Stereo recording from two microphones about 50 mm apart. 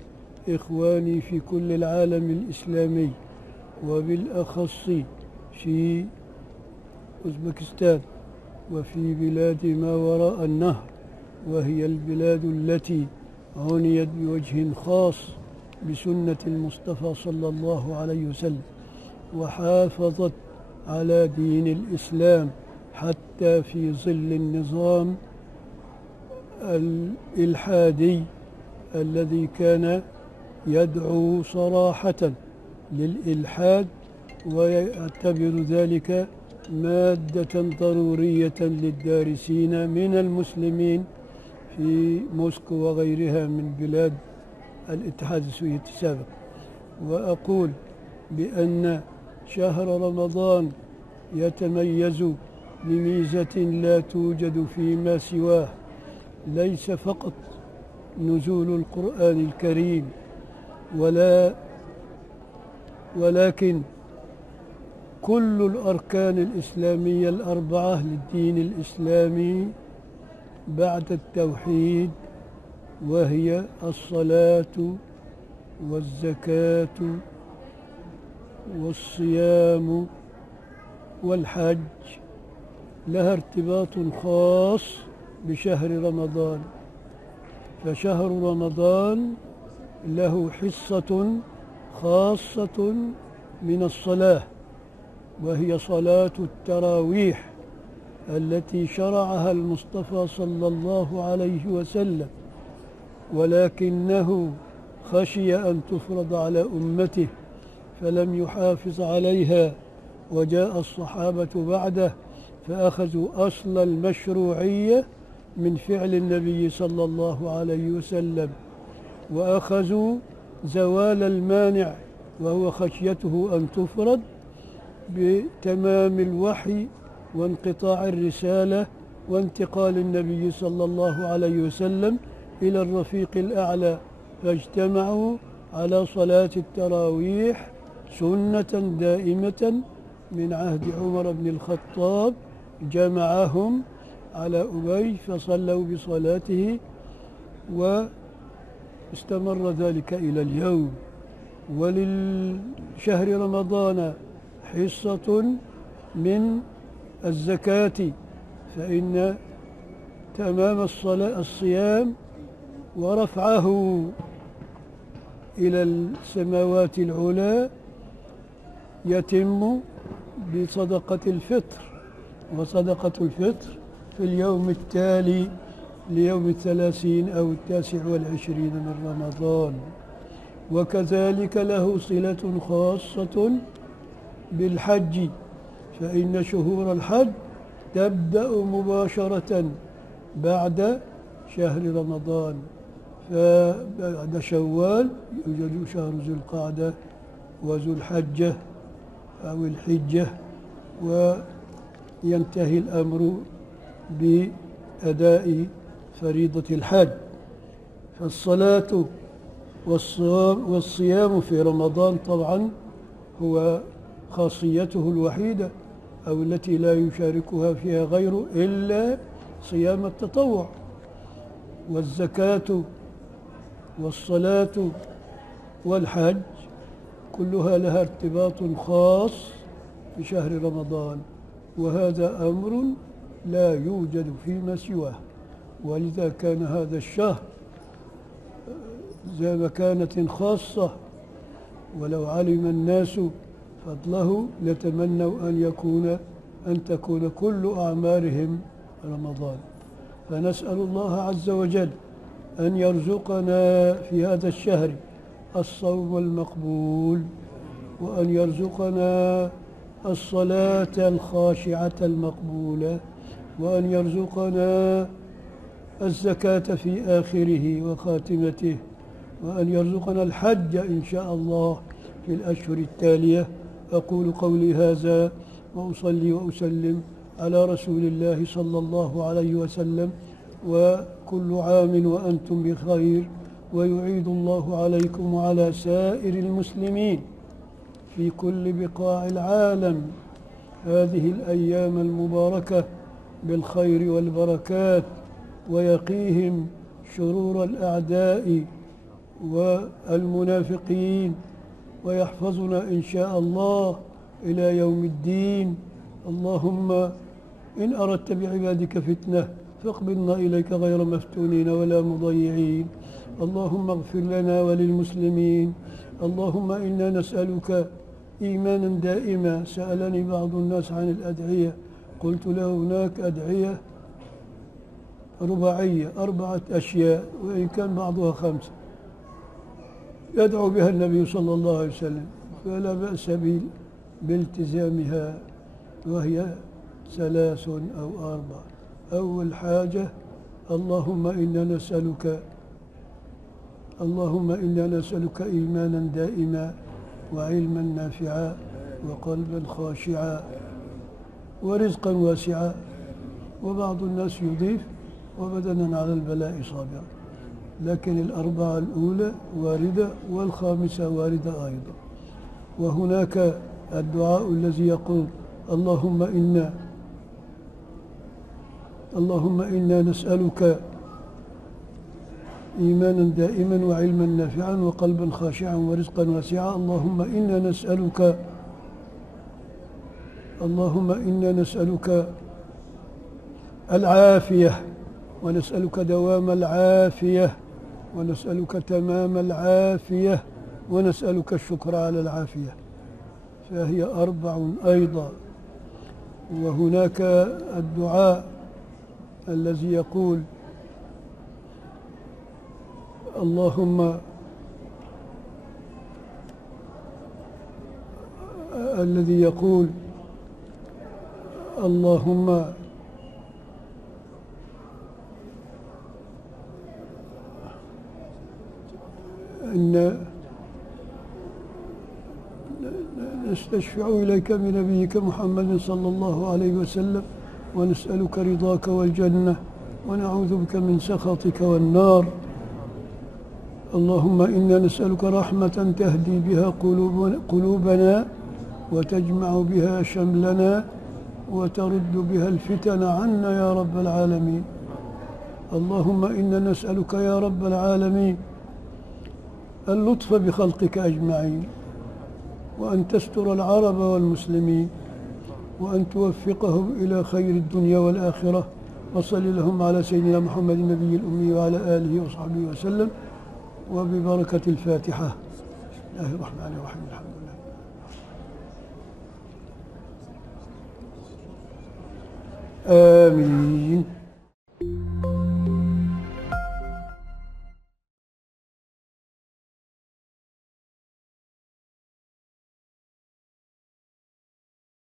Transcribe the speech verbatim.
إخواني في كل العالم الإسلامي وبالأخص في أوزبكستان وفي بلاد ما وراء النهر، وهي البلاد التي عنيت بوجه خاص بسنة المصطفى صلى الله عليه وسلم وحافظت على دين الإسلام حتى في ظل النظام الإلحادي الذي كان يدعو صراحة للإلحاد ويعتبر ذلك مادة ضرورية للدارسين من المسلمين في موسكو وغيرها من بلاد الاتحاد السوفيتي السابق. وأقول بأن شهر رمضان يتميز بميزة لا توجد فيما سواه، ليس فقط نزول القرآن الكريم ولا ولكن كل الأركان الإسلامية الأربعة للدين الإسلامي بعد التوحيد، وهي الصلاة والزكاة والصيام والحج، لها ارتباط خاص بشهر رمضان. فشهر رمضان له حصة خاصة من الصلاة، وهي صلاة التراويح التي شرعها المصطفى صلى الله عليه وسلم، ولكنه خشي أن تفرض على أمته فلم يحافظ عليها، وجاء الصحابة بعده فأخذوا أصل المشروعية من فعل النبي صلى الله عليه وسلم، وأخذوا زوال المانع وهو خشيته أن تفرض بتمام الوحي وانقطاع الرسالة وانتقال النبي صلى الله عليه وسلم إلى الرفيق الأعلى، فاجتمعوا على صلاة التراويح سنة دائمة من عهد عمر بن الخطاب، جمعهم على أبي فصلوا بصلاته، واستمر ذلك إلى اليوم. وللشهر رمضان حصة من الزكاة، فإن تمام الصلاة الصيام ورفعه إلى السماوات العلى يتم بصدقة الفطر، وصدقة الفطر في اليوم التالي ليوم الثلاثين أو التاسع والعشرين من رمضان. وكذلك له صلة خاصة بالحج، فإن شهور الحج تبدأ مباشرة بعد شهر رمضان، فبعد شوال يوجد شهر ذو القعدة وذو الحجة أو الحجة، وينتهي الأمر بأداء فريضة الحج. فالصلاة والصيام والصيام في رمضان طبعا هو خاصيته الوحيدة أو التي لا يشاركها فيها غيره إلا صيام التطوع، والزكاة والصلاة والحج كلها لها ارتباط خاص بشهر رمضان، وهذا أمر لا يوجد فيما سواه. ولذا كان هذا الشهر ذا مكانة خاصة، ولو علم الناس فضله لتمنوا أن يكون أن تكون كل أعمارهم رمضان. فنسأل الله عز وجل أن يرزقنا في هذا الشهر الصوم المقبول، وأن يرزقنا الصلاة الخاشعة المقبولة، وأن يرزقنا الزكاة في آخره وخاتمته، وأن يرزقنا الحج إن شاء الله في الأشهر التالية. أقول قولي هذا وأصلي وأسلم على رسول الله صلى الله عليه وسلم، وكل عام وأنتم بخير، ويعيد الله عليكم وعلى سائر المسلمين في كل بقاع العالم هذه الأيام المباركة بالخير والبركات، ويقيهم شرور الأعداء والمنافقين، ويحفظنا إن شاء الله إلى يوم الدين. اللهم إن أردت بعبادك فتنة فاقبضنا إليك غير مفتونين ولا مضيعين. اللهم اغفر لنا وللمسلمين. اللهم إنا نسألك إيمانا دائما. سألني بعض الناس عن الأدعية، قلت له هناك أدعية رباعية أربعة أشياء وإن كان بعضها خمسة يدعو بها النبي صلى الله عليه وسلم، فلا بأس بالتزامها، وهي ثلاث أو أربع. أول حاجة اللهم إنا نسألك اللهم إنا نسألك إيمانا دائما، وعلما نافعا، وقلبا خاشعا، ورزقا واسعا. وبعض الناس يضيف وبدنا على البلاء صابرا، لكن الأربعة الأولى واردة والخامسة واردة أيضا. وهناك الدعاء الذي يقول اللهم إنا اللهم إنا نسألك إيمانا دائما، وعلما نافعا، وقلبا خاشعا، ورزقا واسعا. اللهم إنا نسألك اللهم إنا نسألك العافية، ونسألك دوام العافية، ونسألك تمام العافية، ونسألك الشكر على العافية، فهي أربع أيضا. وهناك الدعاء الذي يقول اللهم الذي يقول اللهم إن نستشفع إليك بنبيك محمد صلى الله عليه وسلم، ونسألك رضاك والجنة، ونعوذ بك من سخطك والنار. اللهم إنا نسألك رحمة تهدي بها قلوبنا، وتجمع بها شملنا، وترد بها الفتن عنا يا رب العالمين. اللهم إنا نسألك يا رب العالمين اللطف بخلقك أجمعين، وأن تستر العرب والمسلمين، وأن توفقهم إلى خير الدنيا والآخرة. وصل لهم على سيدنا محمد النبي الأمي وعلى آله وصحبه وسلم، وببركة الفاتحة. بسم الله الرحمن الرحيم. الحمد لله. آمين.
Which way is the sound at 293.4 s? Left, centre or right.
Left.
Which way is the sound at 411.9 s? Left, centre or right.
Left.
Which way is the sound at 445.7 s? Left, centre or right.
Left.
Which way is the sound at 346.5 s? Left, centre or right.
Left.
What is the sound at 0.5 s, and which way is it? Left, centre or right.
Mantra, left.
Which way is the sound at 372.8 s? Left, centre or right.
Left.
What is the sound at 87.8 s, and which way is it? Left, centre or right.
Speech, left.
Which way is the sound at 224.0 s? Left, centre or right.
Left.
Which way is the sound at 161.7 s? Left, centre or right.
Left.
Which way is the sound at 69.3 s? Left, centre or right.
Left.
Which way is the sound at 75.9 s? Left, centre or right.
Left.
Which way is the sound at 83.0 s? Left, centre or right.
Left.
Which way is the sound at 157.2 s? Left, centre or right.
Left.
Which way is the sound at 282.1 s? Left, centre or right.
Left.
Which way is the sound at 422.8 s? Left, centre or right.
Left.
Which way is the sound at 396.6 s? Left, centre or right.
Left.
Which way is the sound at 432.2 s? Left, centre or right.
Left.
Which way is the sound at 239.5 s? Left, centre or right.
Left.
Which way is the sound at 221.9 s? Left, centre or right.
Left.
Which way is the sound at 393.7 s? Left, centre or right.
Left.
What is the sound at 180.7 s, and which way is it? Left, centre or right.
Speech, left.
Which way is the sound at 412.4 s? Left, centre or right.
Left.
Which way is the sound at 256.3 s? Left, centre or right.
Left.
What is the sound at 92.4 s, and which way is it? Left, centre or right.
A man's voice, left.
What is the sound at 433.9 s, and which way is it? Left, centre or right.
Speech, left.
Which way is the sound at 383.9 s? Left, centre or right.
Left.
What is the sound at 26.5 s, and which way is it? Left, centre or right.
Speech, left.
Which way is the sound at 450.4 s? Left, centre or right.
Left.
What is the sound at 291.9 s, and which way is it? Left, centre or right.
Mantra, centre.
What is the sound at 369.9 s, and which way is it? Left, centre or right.
Speech, left.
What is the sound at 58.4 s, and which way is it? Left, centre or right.
A man's voice, left.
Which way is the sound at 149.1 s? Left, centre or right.
Left.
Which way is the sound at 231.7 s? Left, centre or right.
Left.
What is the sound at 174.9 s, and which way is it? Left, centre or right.
Mantra, centre.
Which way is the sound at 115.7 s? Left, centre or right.
Left.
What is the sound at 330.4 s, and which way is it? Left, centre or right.
A man's voice, left.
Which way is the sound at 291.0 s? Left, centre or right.
Left.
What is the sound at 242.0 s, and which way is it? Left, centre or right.
A man's voice, left.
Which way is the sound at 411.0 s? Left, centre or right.
Left.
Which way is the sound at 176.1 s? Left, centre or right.
Left.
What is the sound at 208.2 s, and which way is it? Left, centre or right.
Speech, left.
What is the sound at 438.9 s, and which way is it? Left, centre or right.
Speech, left.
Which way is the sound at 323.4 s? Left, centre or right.
Left.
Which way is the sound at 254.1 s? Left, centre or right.
Left.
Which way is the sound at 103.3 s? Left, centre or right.
Left.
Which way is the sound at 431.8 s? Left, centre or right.
Centre.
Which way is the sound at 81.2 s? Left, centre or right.
Left.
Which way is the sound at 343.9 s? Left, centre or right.
Left.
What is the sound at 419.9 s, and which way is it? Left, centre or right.
Speech, left.